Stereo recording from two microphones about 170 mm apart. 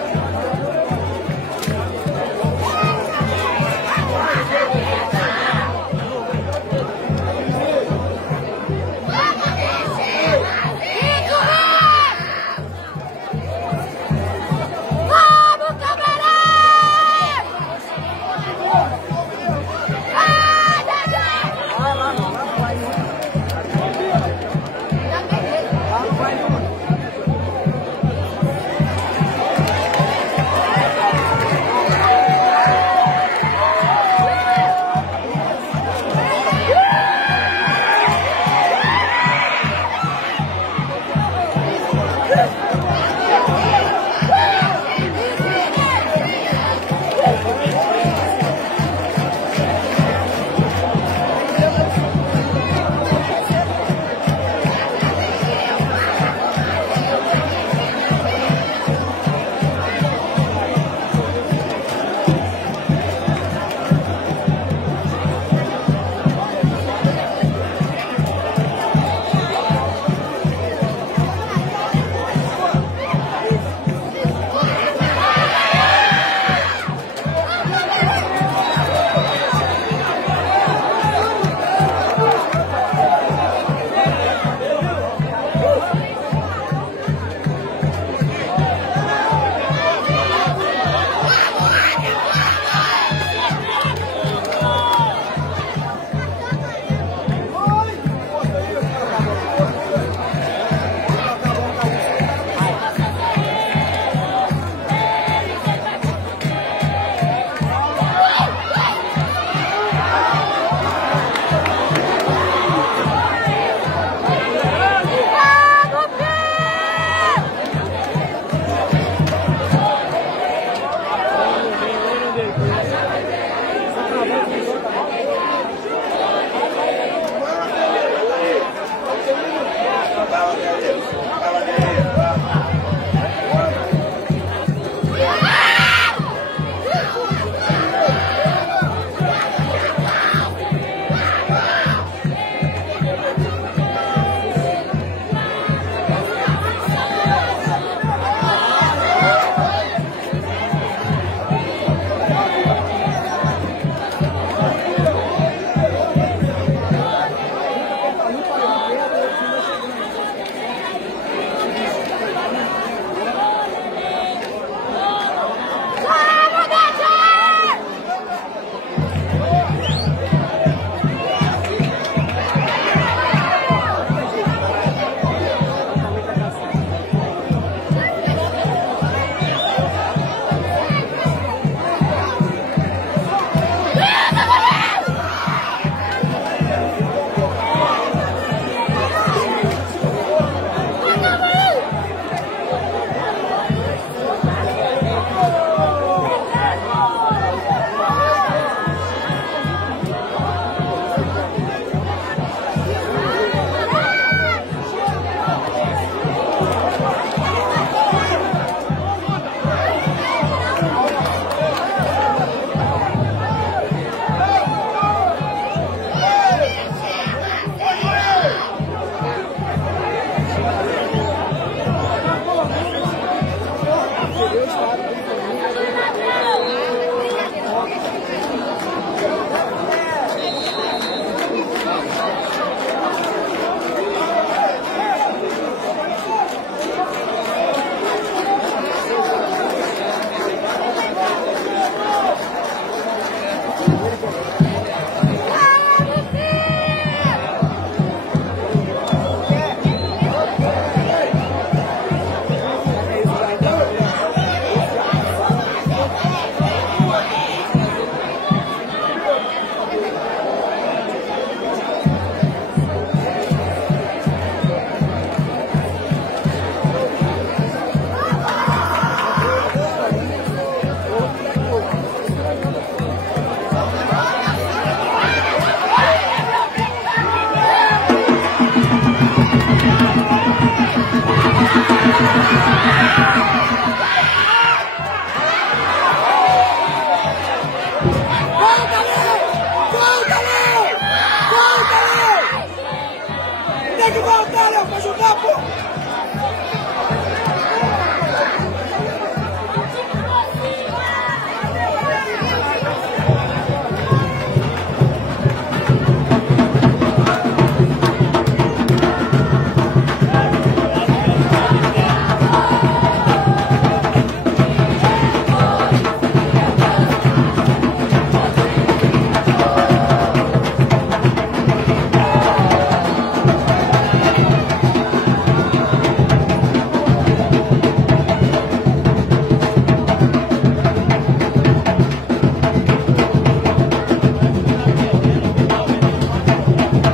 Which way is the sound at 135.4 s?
Centre (ahead or behind).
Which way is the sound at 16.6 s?
Centre (ahead or behind).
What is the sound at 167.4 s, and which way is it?
Crowd, 10° right (ahead or behind).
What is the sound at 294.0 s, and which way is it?
Music, 40° left (ahead or behind).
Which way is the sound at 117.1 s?
5° right (ahead or behind).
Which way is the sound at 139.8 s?
70° left (ahead or behind).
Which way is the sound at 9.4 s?
65° left (ahead or behind).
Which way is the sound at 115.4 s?
10° right (ahead or behind).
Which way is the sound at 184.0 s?
Centre (ahead or behind).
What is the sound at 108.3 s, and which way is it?
Music, 30° right (ahead or behind).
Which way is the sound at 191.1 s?
25° left (ahead or behind).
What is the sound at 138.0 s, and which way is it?
Music, 70° left (ahead or behind).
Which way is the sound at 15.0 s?
10° left (ahead or behind).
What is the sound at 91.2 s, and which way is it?
Music, 60° left (ahead or behind).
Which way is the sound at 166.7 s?
Centre (ahead or behind).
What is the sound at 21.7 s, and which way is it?
Music, 10° left (ahead or behind).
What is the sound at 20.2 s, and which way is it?
Chicken, 10° right (ahead or behind).